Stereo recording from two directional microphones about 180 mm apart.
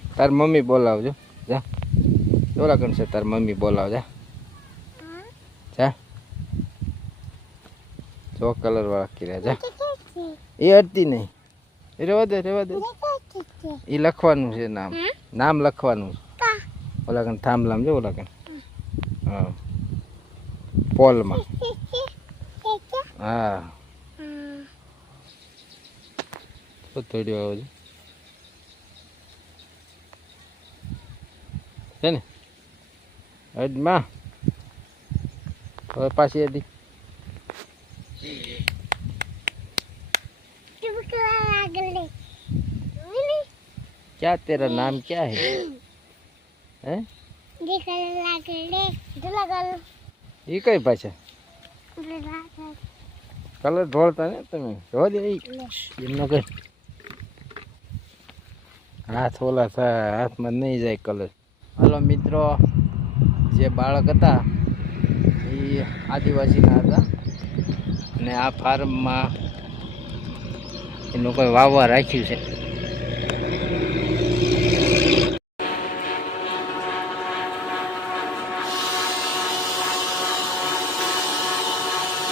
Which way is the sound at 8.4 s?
5° right (ahead or behind).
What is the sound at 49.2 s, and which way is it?
Speech, 10° right (ahead or behind).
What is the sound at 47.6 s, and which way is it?
A child's voice, 50° right (ahead or behind).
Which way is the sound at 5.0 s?
10° left (ahead or behind).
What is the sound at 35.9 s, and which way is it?
Speech, 15° right (ahead or behind).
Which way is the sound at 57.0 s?
30° right (ahead or behind).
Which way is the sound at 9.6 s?
20° left (ahead or behind).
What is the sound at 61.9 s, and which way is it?
Speech, 5° left (ahead or behind).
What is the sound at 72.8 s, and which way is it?
Vehicle, 60° right (ahead or behind).